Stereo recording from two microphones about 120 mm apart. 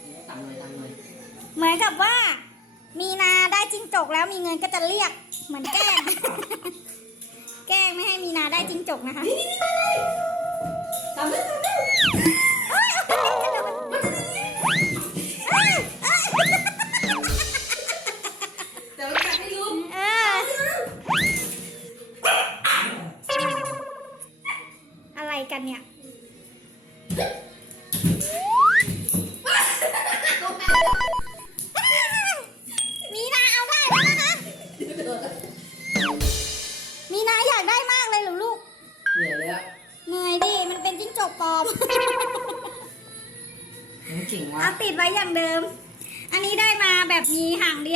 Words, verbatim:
ตังเลยตังเลยเหมือนกับว่ามีนาได้จิ้งจกแล้วมีเงินก็จะเรียกเหมือนแกล้ง แกล้งไม่ให้มีนาได้จิ้งจกนะคะนี่นี่นี่ตามเลยตามเลยเดี๋ยวจับให้ลุงอะไรกันเนี่ยมีนาเอาได้แล้วนะคะมีนาอยากได้มากเลยหรือลูกเหนื่อยแล้วเหนื่อยดิมันเป็นจิ้งจกปลอมจริงวะเอาติดไว้อย่างเดิมอันนี้ได้มาแบบมีหางเดียว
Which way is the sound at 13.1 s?
Centre (ahead or behind).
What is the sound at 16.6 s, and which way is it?
Music, 20° left (ahead or behind).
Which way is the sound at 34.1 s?
25° left (ahead or behind).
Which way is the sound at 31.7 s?
35° left (ahead or behind).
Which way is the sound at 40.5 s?
30° left (ahead or behind).